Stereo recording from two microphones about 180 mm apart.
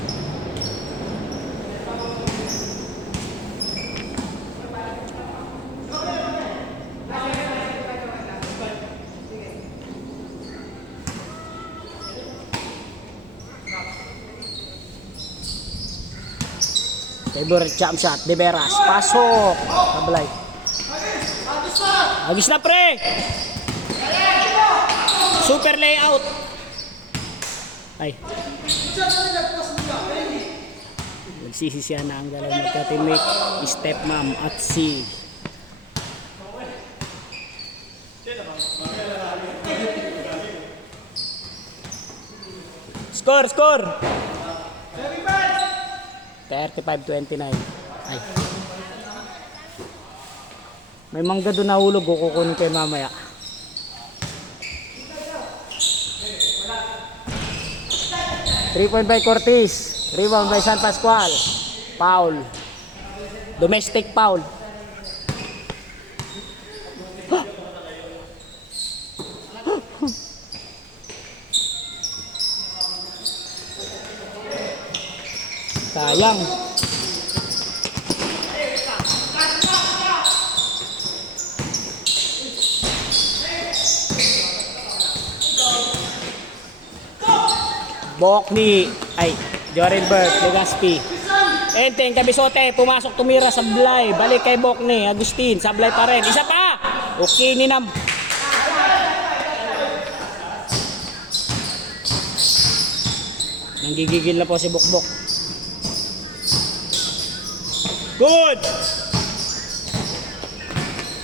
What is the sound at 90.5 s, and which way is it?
Speech, 35° left (ahead or behind).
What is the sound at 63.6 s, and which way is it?
Speech, 30° left (ahead or behind).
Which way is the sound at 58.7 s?
20° left (ahead or behind).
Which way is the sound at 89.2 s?
5° right (ahead or behind).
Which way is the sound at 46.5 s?
25° left (ahead or behind).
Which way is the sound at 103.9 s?
35° right (ahead or behind).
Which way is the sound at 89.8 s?
10° left (ahead or behind).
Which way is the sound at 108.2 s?
45° right (ahead or behind).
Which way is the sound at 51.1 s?
10° left (ahead or behind).